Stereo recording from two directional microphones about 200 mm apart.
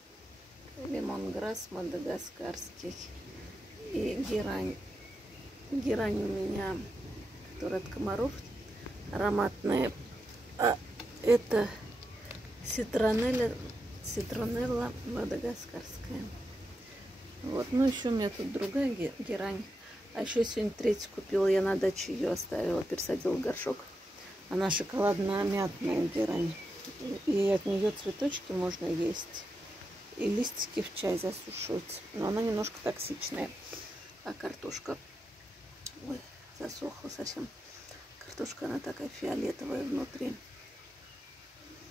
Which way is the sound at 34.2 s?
Centre (ahead or behind).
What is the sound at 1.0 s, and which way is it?
Speech, centre (ahead or behind).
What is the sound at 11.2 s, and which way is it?
Speech, 10° right (ahead or behind).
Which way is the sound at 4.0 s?
Centre (ahead or behind).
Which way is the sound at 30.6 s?
45° right (ahead or behind).